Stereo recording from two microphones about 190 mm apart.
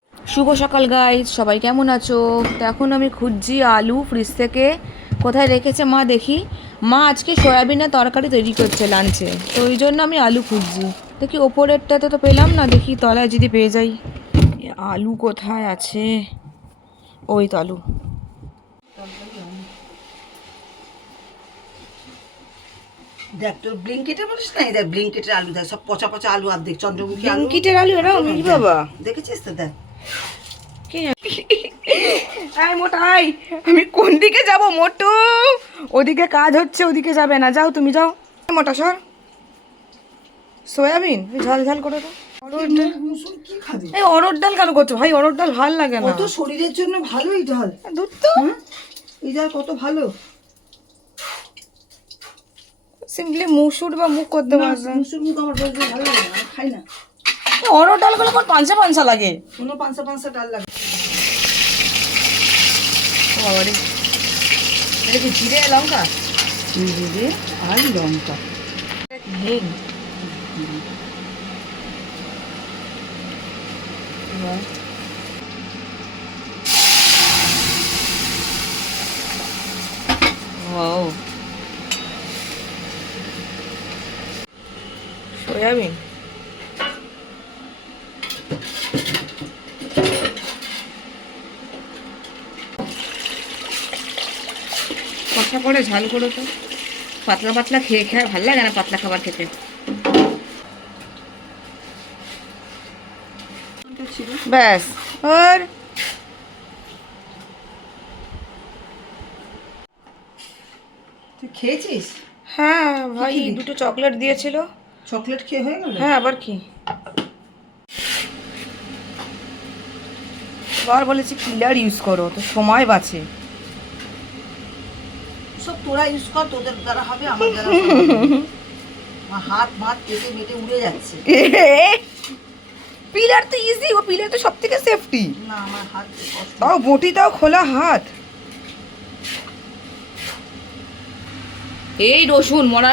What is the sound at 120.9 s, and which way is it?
Speech, 5° right (ahead or behind).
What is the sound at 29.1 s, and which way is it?
A woman's voice, 65° right (ahead or behind).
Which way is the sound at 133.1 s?
5° right (ahead or behind).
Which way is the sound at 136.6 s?
Centre (ahead or behind).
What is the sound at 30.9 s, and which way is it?
Speech, 5° right (ahead or behind).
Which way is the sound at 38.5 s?
10° right (ahead or behind).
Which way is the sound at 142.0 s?
30° left (ahead or behind).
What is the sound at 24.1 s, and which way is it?
Speech, 55° right (ahead or behind).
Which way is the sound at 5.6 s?
30° left (ahead or behind).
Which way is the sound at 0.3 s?
35° left (ahead or behind).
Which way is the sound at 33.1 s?
10° right (ahead or behind).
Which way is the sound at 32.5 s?
25° left (ahead or behind).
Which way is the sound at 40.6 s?
15° right (ahead or behind).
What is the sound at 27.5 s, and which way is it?
A woman's voice, centre (ahead or behind).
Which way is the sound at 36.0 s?
10° left (ahead or behind).